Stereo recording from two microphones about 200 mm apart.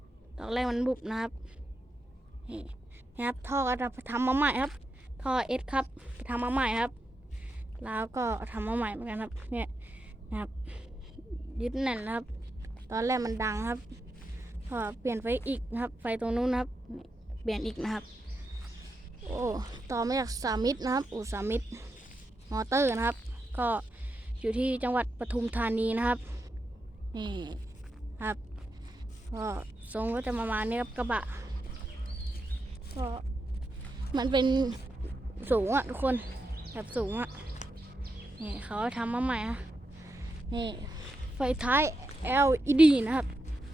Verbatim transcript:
ดอกแรกมันบุบนะครับนี่นะครับท่อก็จะทำมาใหม่ครับท่อเอสครับทำมาใหม่ครับแล้วก็ทำมาใหม่เหมือนกันครับเนี่ยนะครับยึดแน่นนะครับตอนแรกมันดังครับพอเปลี่ยนไฟอีกนะครับไฟตรงนู้นนะครับเปลี่ยนอีกนะครับโอ้ต่อมาจากสามิตรนะครับอู่สามิตรมอเตอร์นะครับก็อยู่ที่จังหวัดปทุมธานีนะครับนี่ครับก็ทรงก็จะประมาณนี้ครับกระบะก็มันเป็นสูงอ่ะทุกคนแบบสูงอ่ะนี่เขาทำมาใหม่นะนี่ไฟท้าย แอล อี ดี นะครับ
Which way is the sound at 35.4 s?
10° right (ahead or behind).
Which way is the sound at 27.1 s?
20° right (ahead or behind).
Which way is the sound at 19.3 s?
15° right (ahead or behind).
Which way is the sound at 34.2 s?
25° right (ahead or behind).